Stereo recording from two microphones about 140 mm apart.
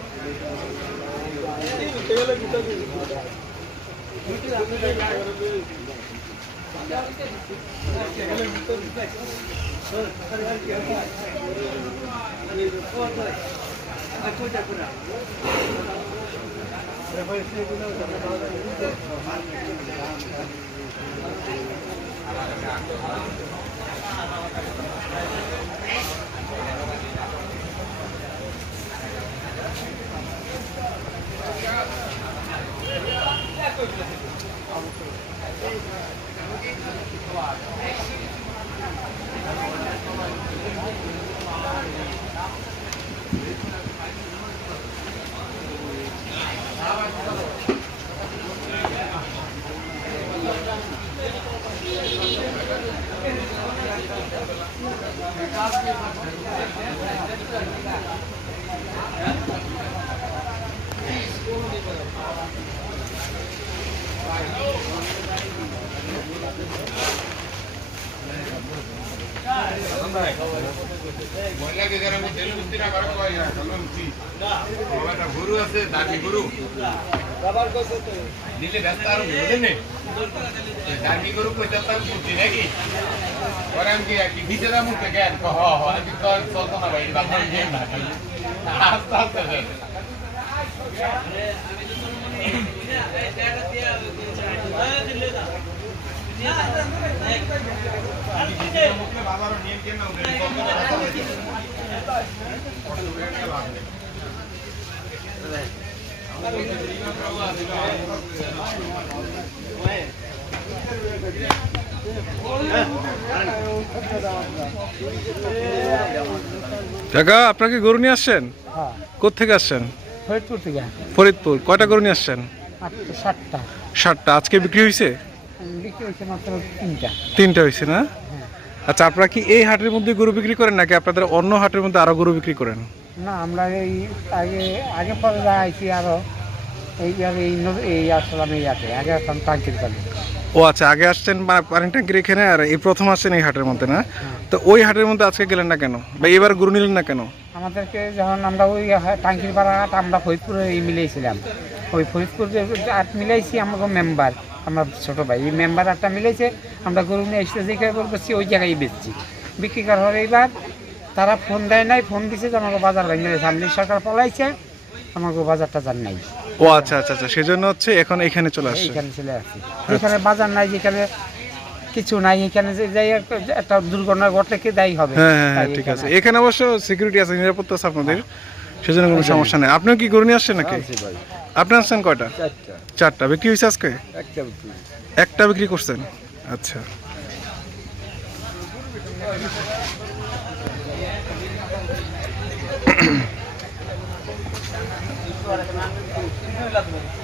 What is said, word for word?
गुरु আছে দাবি গুরু বাবার কইতে তো দিলে ব্যস্ত আর হইবে না দাবি গুরু কইতে তার বুঝি নাকি ওরাম কি কি ভিতরা মুখে জ্ঞান কহ হ আমি তো চলতো না ভাই বাবা জ্ঞান না আস্তে আস্তে আমি তো মনে না এই জায়গা দিয়া দিলে না বাবার নিয়ম কেন কাকা আপনাকে গরু নিয়ে আসছেন? কোত্থেকে আসছেন? ফরিদপুর থেকে। ফরিদপুর। কয়টা গরু নিয়ে আসছেন? ষাটটা। ষাটটা। আজকে বিক্রি হয়েছে? তিনটা হয়েছে না? আচ্ছা, আপনারা কি এই হাটের মধ্যে গরু বিক্রি করেন নাকি আপনাদের অন্য হাটের মধ্যে আরো গরু বিক্রি করেন? না, আমরা এই আগে আগে পরে যাইছি আরো এই এই আসলাম এই হাটে। আগে আসলাম ট্যাঙ্কির কালে। ও আচ্ছা, আগে আসছেন পানি ট্যাঙ্কির এখানে আর এই প্রথম আসছেন এই হাটের মধ্যে না? তো ওই হাটের মধ্যে আজকে গেলেন না কেন বা এবার গরু নিলেন না কেন? আমাদেরকে যখন আমরা ওই ট্যাঙ্কির পাড়া হাট আমরা ফরিদপুরে মিলেছিলাম, ওই ফরিদপুর যে হাট মিলাইছি আমাকে মেম্বার আমার ছোটো ভাই এই মেম্বার আটটা মিলেছে, আমরা গরু নিয়ে এসে যেখানে করছি ওই জায়গায় বেচছি বিক্রি করার পরে। এইবার তারা ফোন দেয় নাই, ফোন দিছে যে আমাকে বাজার ভেঙে গেছে, আমলি সরকার পলাইছে, আমাকে বাজারটা জান নাই। ও আচ্ছা আচ্ছা আচ্ছা, সেই জন্য হচ্ছে এখন এখানে চলে আসছে। এখানে চলে আসছি, এখানে বাজার নাই, যেখানে কিছু নাই, এখানে যে যাই একটা দুর্ঘটনা ঘটলে কে দায়ী হবে? হ্যাঁ হ্যাঁ ঠিক আছে, এখানে অবশ্য সিকিউরিটি আছে, নিরাপত্তা আছে আপনাদের, সেজন্য কোনো সমস্যা নেই। আপনিও কি গরু নিয়ে আসছেন নাকি? আপনি আসছেন কয়টা? চারটা। বিক্রি হয়েছে আজকে? একটা বিক্রি করছেন। আচ্ছা,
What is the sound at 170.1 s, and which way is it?
Speech, 20° right (ahead or behind).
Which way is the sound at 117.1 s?
5° left (ahead or behind).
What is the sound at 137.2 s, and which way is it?
A man's voice, centre (ahead or behind).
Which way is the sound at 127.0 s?
5° left (ahead or behind).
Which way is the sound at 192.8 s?
20° left (ahead or behind).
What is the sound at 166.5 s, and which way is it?
A man's voice, 10° left (ahead or behind).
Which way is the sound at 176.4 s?
25° left (ahead or behind).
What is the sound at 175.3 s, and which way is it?
Speech, 10° left (ahead or behind).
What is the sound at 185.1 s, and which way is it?
A man's voice, 5° left (ahead or behind).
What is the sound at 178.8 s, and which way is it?
Speech, 20° left (ahead or behind).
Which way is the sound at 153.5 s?
Centre (ahead or behind).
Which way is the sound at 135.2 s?
5° left (ahead or behind).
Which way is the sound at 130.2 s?
10° left (ahead or behind).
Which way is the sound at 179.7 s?
10° left (ahead or behind).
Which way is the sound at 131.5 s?
5° left (ahead or behind).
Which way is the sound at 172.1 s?
5° left (ahead or behind).